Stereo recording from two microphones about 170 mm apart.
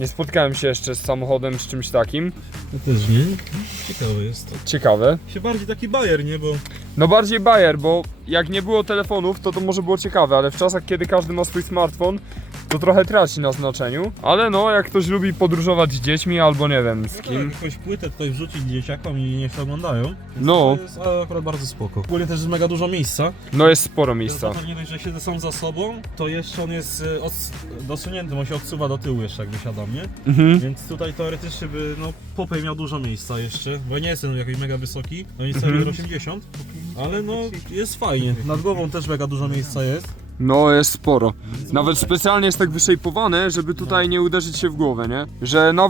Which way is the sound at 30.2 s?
45° right (ahead or behind).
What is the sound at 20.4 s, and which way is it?
Speech, 35° right (ahead or behind).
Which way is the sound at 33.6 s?
60° right (ahead or behind).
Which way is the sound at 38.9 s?
20° right (ahead or behind).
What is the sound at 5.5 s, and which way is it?
Speech, 90° right.